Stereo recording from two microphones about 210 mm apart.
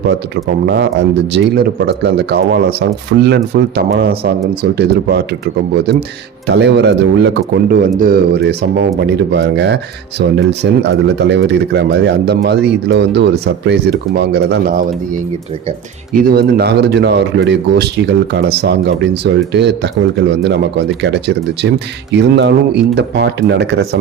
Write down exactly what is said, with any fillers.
பார்த்துட்ருக்கோம்னா அந்த ஜெயிலர் படத்தில் அந்த காவாலா song full and full Tamannaah சாங்குன்னு சொல்லிட்டு எதிர்பார்த்துட்டு இருக்கும்போது தலைவர் அது உள்ளக்க கொண்டு வந்து ஒரு சம்பவம் பண்ணிட்டு பாருங்க. ஸோ நெல்சன் அதில் தலைவர் இருக்கிற மாதிரி அந்த மாதிரி இதில் வந்து ஒரு சர்ப்ரைஸ் இருக்குமாங்கிறத நான் வந்து ஏங்கிட்டு இருக்கேன். இது வந்து நாகார்ஜுனா அவர்களுடைய கோஷ்டிகளுக்கான சாங் அப்படின்னு சொல்லிட்டு தகவல்கள் வந்து நமக்கு வந்து கிடைச்சிருந்துச்சு. இருந்தாலும் இந்த பாட்டு நடக்கிற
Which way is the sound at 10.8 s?
55° right (ahead or behind).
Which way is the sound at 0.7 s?
55° right (ahead or behind).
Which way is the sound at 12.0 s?
50° right (ahead or behind).